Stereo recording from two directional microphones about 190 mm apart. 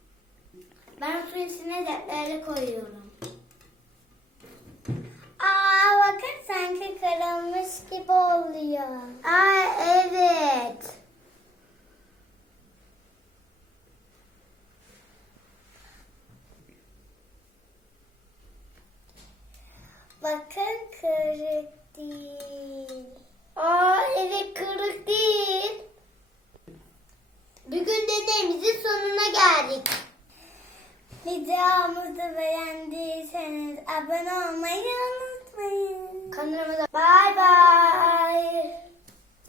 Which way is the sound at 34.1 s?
10° left (ahead or behind).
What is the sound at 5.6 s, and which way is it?
Child singing, 5° right (ahead or behind).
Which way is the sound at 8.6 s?
20° left (ahead or behind).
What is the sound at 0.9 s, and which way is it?
A child's voice, 10° right (ahead or behind).